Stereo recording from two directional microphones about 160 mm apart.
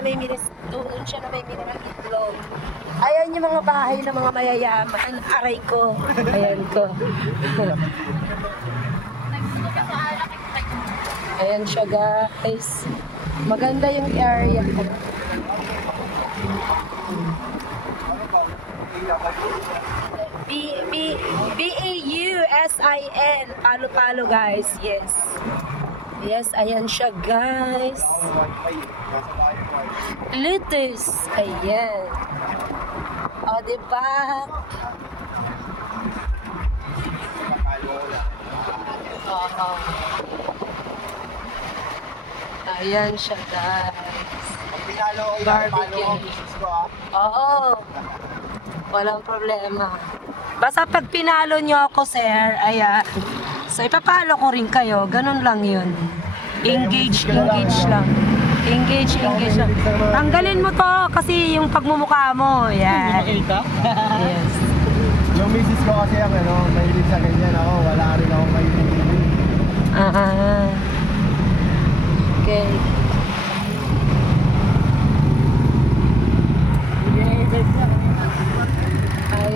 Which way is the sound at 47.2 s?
35° left (ahead or behind).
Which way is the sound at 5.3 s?
45° right (ahead or behind).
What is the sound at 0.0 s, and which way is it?
Vehicle, 45° right (ahead or behind).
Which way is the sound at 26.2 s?
45° right (ahead or behind).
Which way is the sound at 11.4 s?
35° right (ahead or behind).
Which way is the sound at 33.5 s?
30° right (ahead or behind).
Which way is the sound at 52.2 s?
30° left (ahead or behind).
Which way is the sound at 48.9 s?
30° left (ahead or behind).